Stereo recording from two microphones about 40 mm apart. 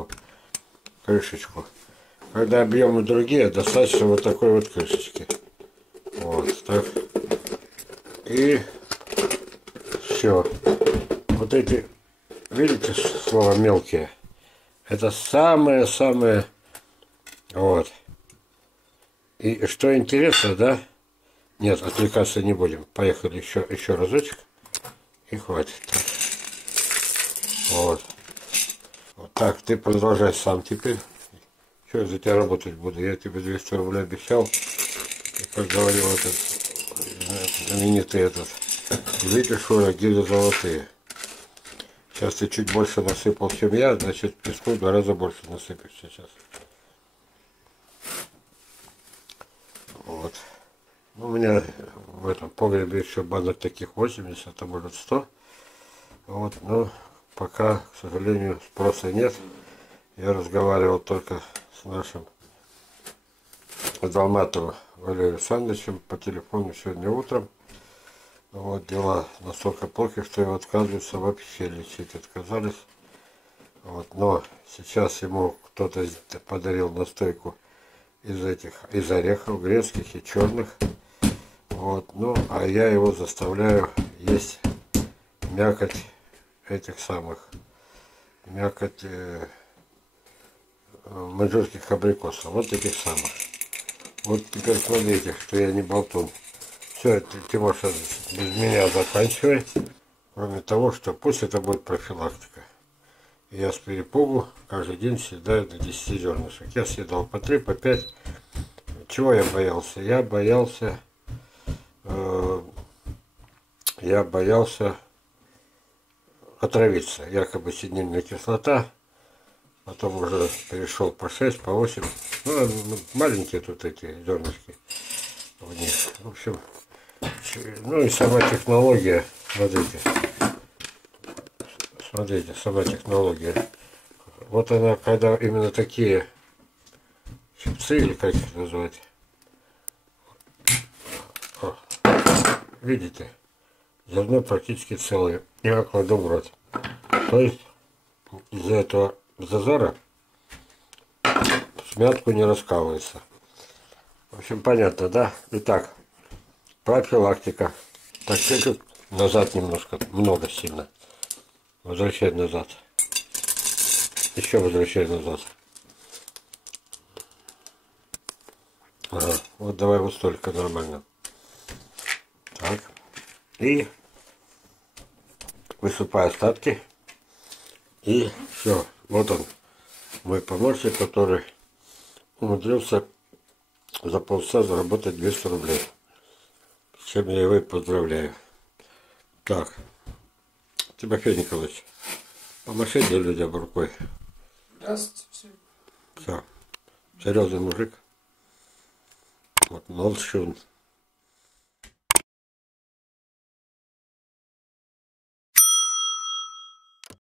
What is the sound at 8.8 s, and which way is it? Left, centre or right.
Typewriter, left.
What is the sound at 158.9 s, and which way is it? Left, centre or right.
Speech, centre.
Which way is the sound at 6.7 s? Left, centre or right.
Centre.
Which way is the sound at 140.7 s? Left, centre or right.
Centre.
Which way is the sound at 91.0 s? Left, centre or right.
Centre.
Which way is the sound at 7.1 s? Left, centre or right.
Left.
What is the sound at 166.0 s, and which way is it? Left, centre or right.
Typewriter, centre.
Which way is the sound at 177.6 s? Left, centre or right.
Centre.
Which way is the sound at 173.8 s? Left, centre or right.
Centre.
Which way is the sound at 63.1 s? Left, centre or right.
Centre.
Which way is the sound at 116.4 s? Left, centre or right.
Centre.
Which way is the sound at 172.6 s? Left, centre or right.
Centre.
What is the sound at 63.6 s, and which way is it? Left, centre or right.
Speech, centre.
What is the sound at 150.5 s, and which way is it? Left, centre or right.
Dishes, centre.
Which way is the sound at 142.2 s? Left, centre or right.
Centre.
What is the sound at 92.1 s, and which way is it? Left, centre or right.
Speech, centre.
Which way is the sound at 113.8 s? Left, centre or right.
Centre.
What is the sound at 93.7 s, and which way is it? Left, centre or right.
Typewriter, centre.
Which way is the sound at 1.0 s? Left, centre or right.
Centre.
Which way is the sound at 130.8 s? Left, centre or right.
Centre.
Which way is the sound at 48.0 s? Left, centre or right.
Centre.